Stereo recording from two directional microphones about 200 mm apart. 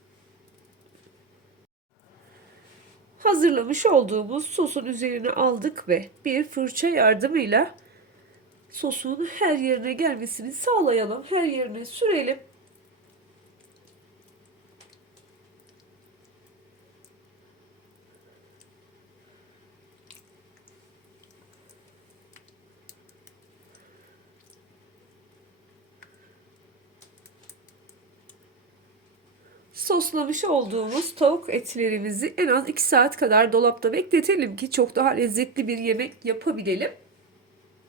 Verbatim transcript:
Hazırlamış olduğumuz sosun üzerine aldık ve bir fırça yardımıyla sosun her yerine gelmesini sağlayalım. Her yerine sürelim. Soslamış olduğumuz tavuk etlerimizi en az iki saat kadar dolapta bekletelim ki çok daha lezzetli bir yemek yapabilelim.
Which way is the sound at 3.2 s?
40° right (ahead or behind).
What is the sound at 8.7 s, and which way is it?
A woman's voice, 45° right (ahead or behind).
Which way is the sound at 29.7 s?
45° right (ahead or behind).